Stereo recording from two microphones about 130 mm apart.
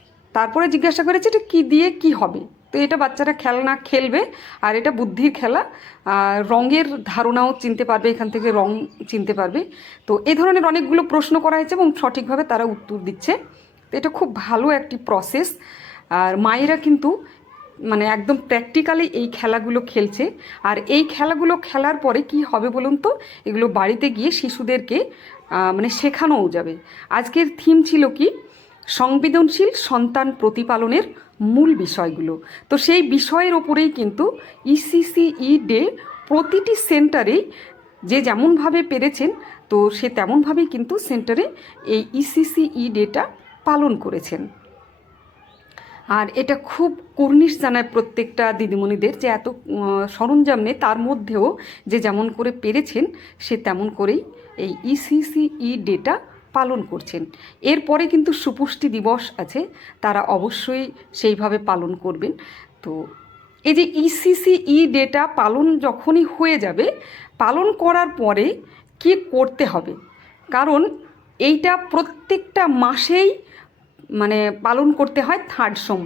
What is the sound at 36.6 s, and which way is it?
A woman's voice, 15° right (ahead or behind).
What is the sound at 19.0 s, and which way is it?
A woman's voice, 10° right (ahead or behind).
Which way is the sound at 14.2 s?
10° right (ahead or behind).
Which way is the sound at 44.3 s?
5° left (ahead or behind).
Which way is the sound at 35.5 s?
40° left (ahead or behind).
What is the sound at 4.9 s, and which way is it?
Speech, 5° right (ahead or behind).